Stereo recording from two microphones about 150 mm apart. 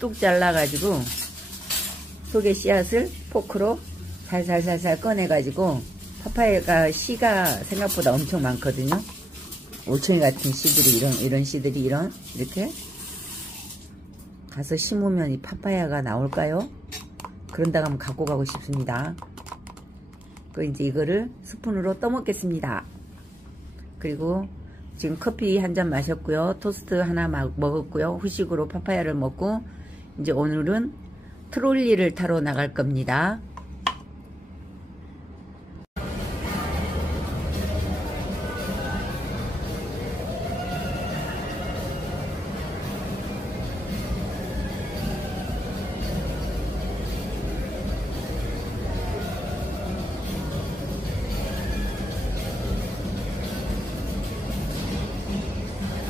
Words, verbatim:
뚝 잘라가지고 속에 씨앗을 포크로 살살살살 꺼내가지고, 파파야가 씨가 생각보다 엄청 많거든요. 올챙이 같은 씨들이, 이런, 이런 씨들이, 이런, 이렇게. 가서 심으면 이 파파야가 나올까요? 그런다고 하면 갖고 가고 싶습니다. 그, 이제 이거를 스푼으로 떠먹겠습니다. 그리고 지금 커피 한 잔 마셨고요. 토스트 하나 먹었고요. 후식으로 파파야를 먹고, 이제 오늘은 트롤리를 타러 나갈 겁니다.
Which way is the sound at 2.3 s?
15° right (ahead or behind).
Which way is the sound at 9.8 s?
20° right (ahead or behind).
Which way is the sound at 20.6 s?
15° right (ahead or behind).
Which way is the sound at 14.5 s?
15° right (ahead or behind).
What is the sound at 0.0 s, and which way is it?
Speech, 5° right (ahead or behind).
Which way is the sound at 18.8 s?
15° right (ahead or behind).